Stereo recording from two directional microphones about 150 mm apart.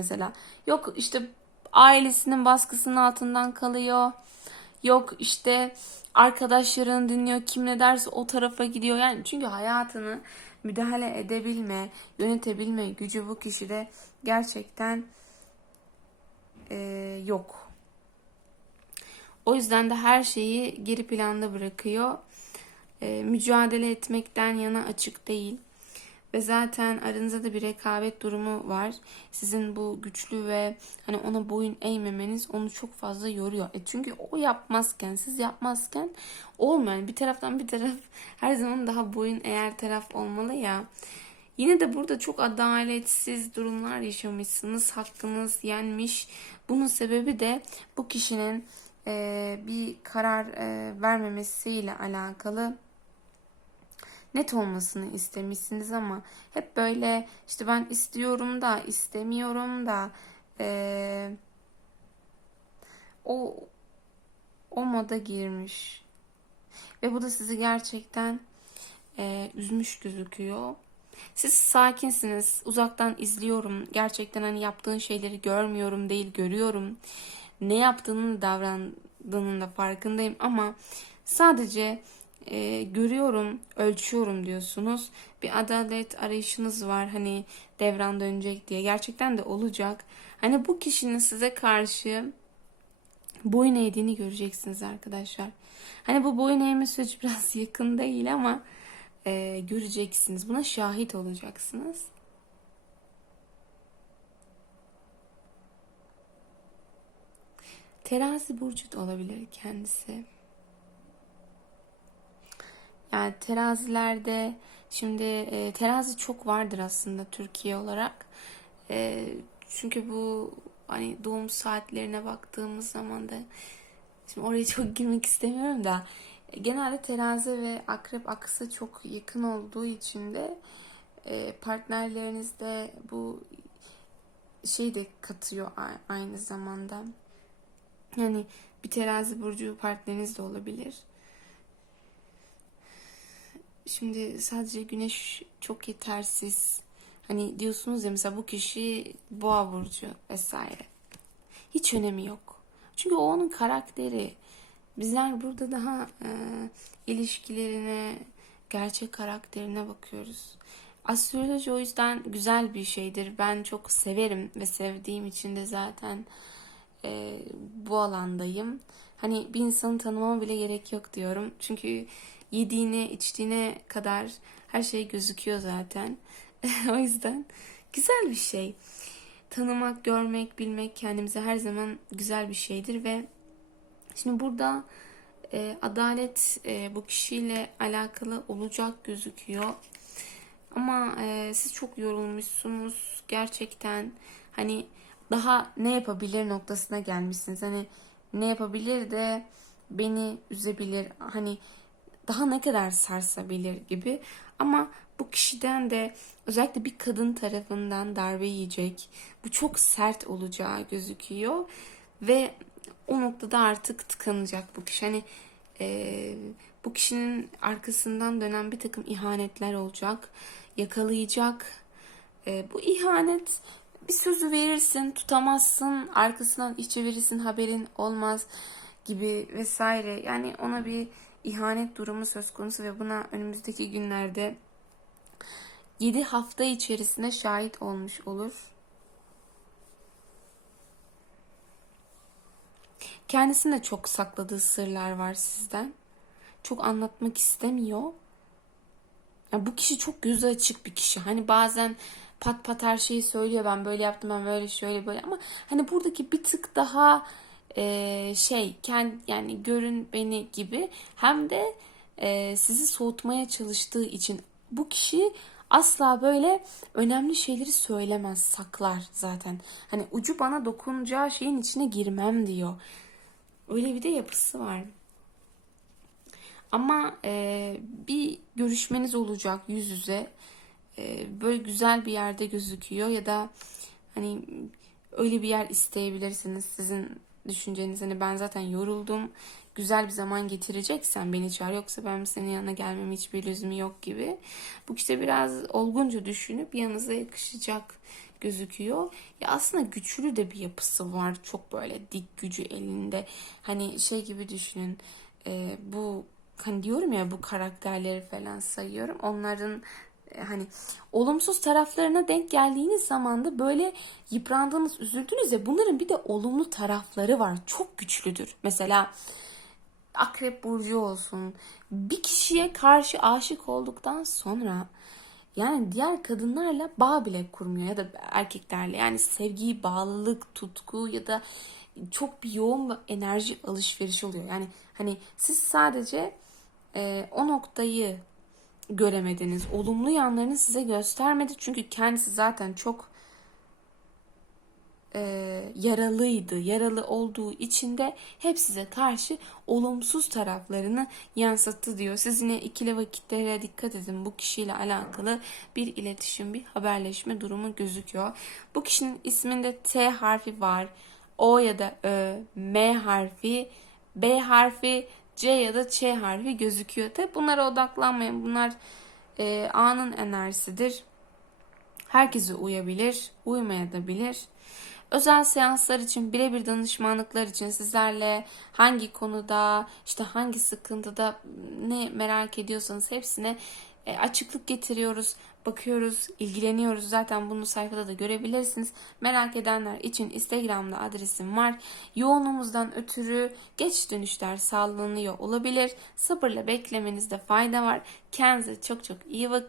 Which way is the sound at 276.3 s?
45° right (ahead or behind).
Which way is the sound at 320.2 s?
25° right (ahead or behind).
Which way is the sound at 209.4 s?
55° right (ahead or behind).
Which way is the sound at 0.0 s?
30° right (ahead or behind).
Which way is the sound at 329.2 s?
40° right (ahead or behind).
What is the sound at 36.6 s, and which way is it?
A woman's voice, 50° right (ahead or behind).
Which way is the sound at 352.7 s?
35° right (ahead or behind).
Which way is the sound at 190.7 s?
65° right (ahead or behind).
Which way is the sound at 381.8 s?
35° right (ahead or behind).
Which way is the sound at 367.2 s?
30° right (ahead or behind).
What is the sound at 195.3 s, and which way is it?
A woman's voice, 45° right (ahead or behind).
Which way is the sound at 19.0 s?
45° right (ahead or behind).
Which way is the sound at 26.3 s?
55° right (ahead or behind).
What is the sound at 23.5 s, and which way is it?
A woman's voice, 50° right (ahead or behind).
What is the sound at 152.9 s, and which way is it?
Speech, 40° right (ahead or behind).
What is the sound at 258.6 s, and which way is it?
A woman's voice, 35° right (ahead or behind).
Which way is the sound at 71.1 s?
55° right (ahead or behind).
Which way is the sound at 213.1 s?
65° right (ahead or behind).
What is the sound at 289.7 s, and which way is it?
A woman's voice, 30° right (ahead or behind).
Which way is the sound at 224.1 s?
15° right (ahead or behind).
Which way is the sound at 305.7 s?
35° right (ahead or behind).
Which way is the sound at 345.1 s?
30° right (ahead or behind).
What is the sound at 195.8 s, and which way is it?
A woman's voice, 25° right (ahead or behind).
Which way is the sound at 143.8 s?
50° right (ahead or behind).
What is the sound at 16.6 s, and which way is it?
Speech, 20° right (ahead or behind).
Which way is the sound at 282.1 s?
35° right (ahead or behind).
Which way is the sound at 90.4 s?
55° right (ahead or behind).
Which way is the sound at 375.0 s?
45° right (ahead or behind).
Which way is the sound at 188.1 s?
60° right (ahead or behind).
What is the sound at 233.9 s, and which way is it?
Speech, 40° right (ahead or behind).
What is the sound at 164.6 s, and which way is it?
Speech, 45° right (ahead or behind).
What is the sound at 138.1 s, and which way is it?
A woman's voice, 40° right (ahead or behind).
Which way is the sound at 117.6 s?
40° right (ahead or behind).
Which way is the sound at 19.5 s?
55° right (ahead or behind).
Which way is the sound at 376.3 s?
40° right (ahead or behind).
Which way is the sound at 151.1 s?
50° right (ahead or behind).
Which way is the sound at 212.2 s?
55° right (ahead or behind).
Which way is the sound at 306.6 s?
35° right (ahead or behind).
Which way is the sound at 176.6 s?
45° right (ahead or behind).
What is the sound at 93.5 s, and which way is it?
Speech, 50° right (ahead or behind).